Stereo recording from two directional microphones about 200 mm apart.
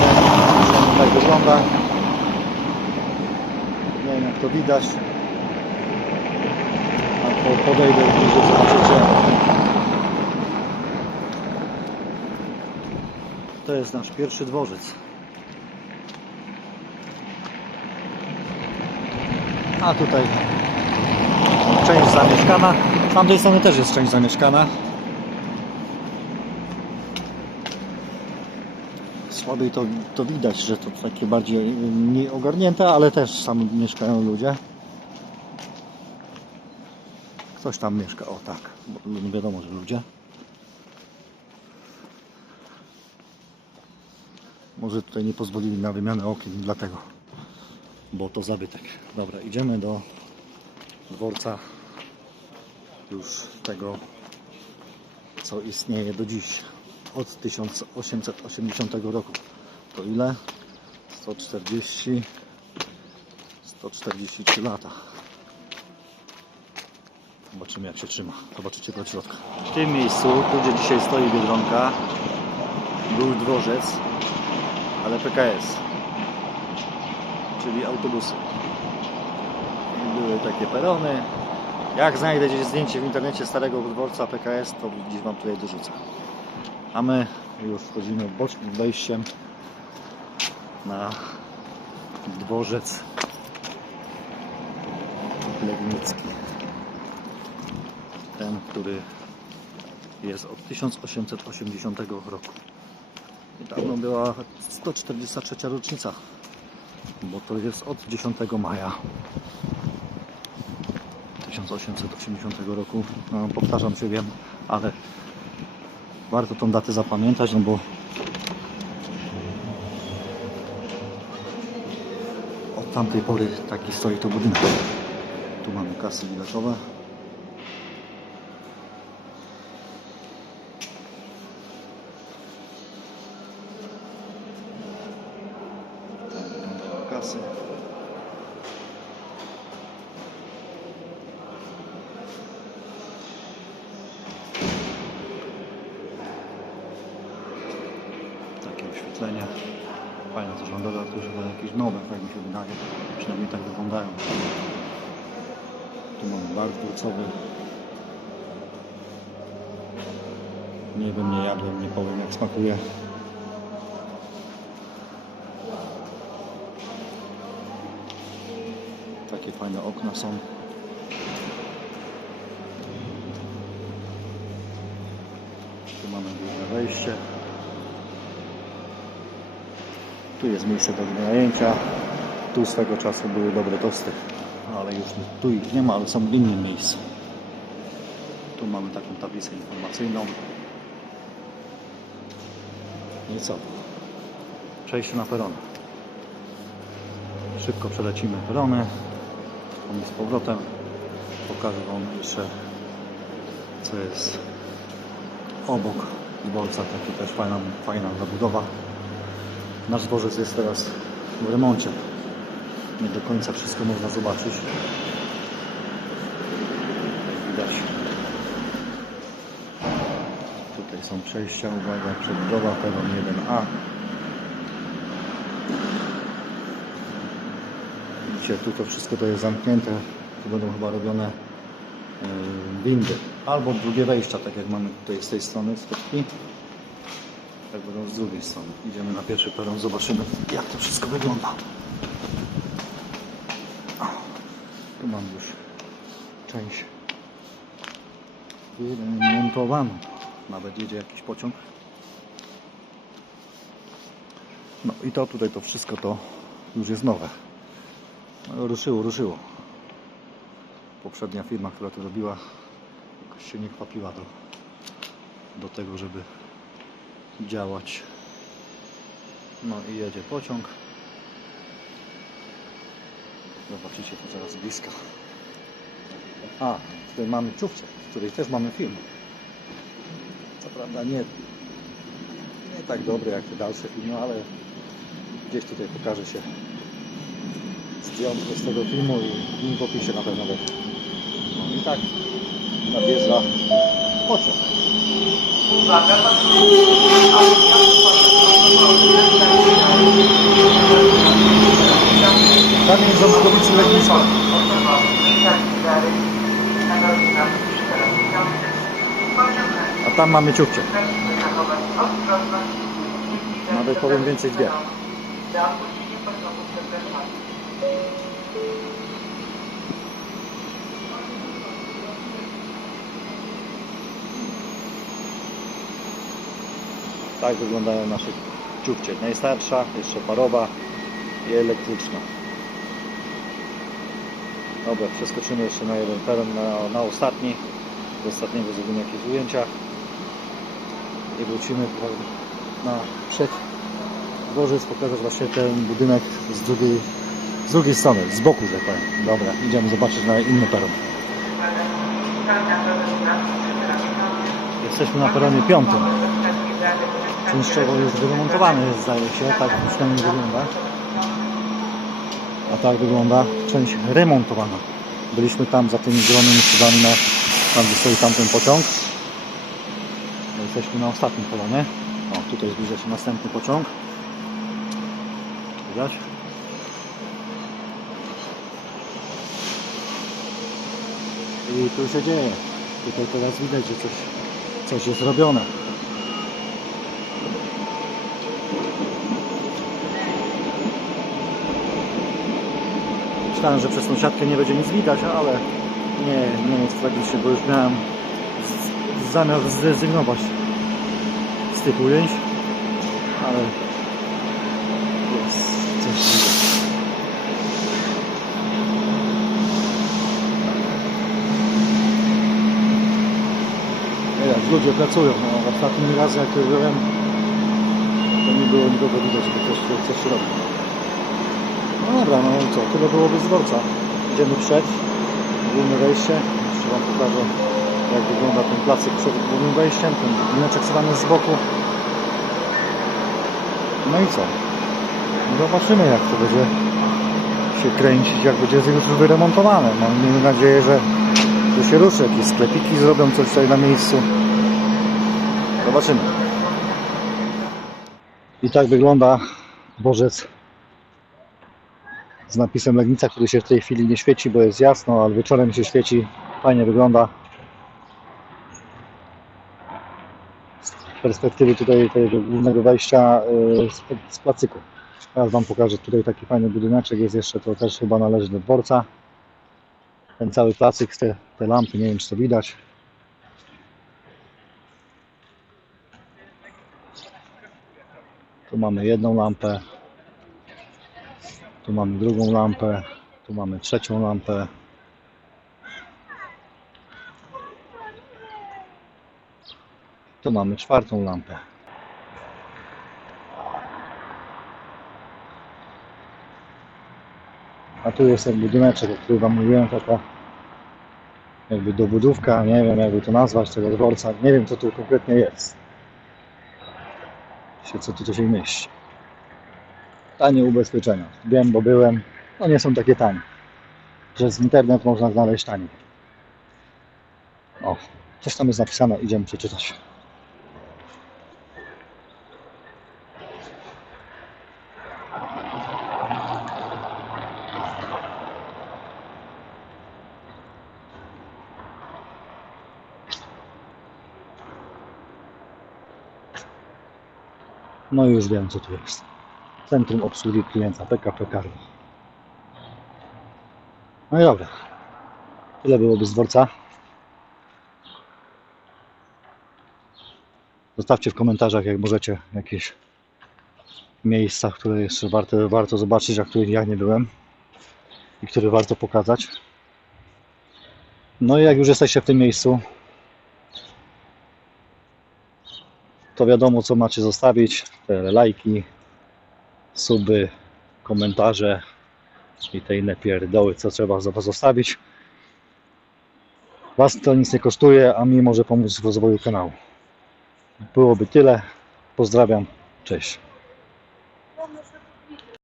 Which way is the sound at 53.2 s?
15° right (ahead or behind).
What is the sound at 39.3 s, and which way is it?
Speech, 30° right (ahead or behind).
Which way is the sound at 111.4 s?
5° right (ahead or behind).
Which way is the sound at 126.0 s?
15° right (ahead or behind).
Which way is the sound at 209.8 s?
10° right (ahead or behind).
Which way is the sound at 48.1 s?
40° right (ahead or behind).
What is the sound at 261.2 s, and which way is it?
Speech, 15° right (ahead or behind).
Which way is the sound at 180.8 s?
5° right (ahead or behind).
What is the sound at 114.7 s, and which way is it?
Speech, 5° right (ahead or behind).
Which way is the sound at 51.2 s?
10° right (ahead or behind).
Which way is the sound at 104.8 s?
20° right (ahead or behind).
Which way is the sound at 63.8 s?
20° right (ahead or behind).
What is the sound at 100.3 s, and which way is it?
Speech, 10° right (ahead or behind).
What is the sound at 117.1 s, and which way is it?
Speech, 30° right (ahead or behind).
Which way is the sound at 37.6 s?
15° right (ahead or behind).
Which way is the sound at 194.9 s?
10° right (ahead or behind).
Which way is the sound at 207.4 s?
10° right (ahead or behind).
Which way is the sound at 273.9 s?
10° left (ahead or behind).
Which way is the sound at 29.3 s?
20° right (ahead or behind).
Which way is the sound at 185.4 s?
20° right (ahead or behind).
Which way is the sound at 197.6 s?
10° right (ahead or behind).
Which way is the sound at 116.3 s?
15° right (ahead or behind).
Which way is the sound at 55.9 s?
20° right (ahead or behind).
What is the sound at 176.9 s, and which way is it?
Speech, 10° right (ahead or behind).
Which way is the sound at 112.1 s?
10° right (ahead or behind).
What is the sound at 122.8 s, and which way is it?
Speech, 10° left (ahead or behind).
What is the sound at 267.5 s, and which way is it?
Speech, centre (ahead or behind).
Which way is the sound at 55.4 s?
5° right (ahead or behind).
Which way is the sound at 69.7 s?
Centre (ahead or behind).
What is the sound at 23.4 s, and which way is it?
Speech, 50° right (ahead or behind).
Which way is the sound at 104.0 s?
10° right (ahead or behind).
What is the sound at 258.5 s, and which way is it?
Speech, 15° right (ahead or behind).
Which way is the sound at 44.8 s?
20° right (ahead or behind).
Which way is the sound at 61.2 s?
20° right (ahead or behind).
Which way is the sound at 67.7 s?
25° right (ahead or behind).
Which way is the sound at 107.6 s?
10° right (ahead or behind).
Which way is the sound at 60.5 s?
5° right (ahead or behind).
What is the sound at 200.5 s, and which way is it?
Speech, 10° right (ahead or behind).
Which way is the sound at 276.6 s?
20° left (ahead or behind).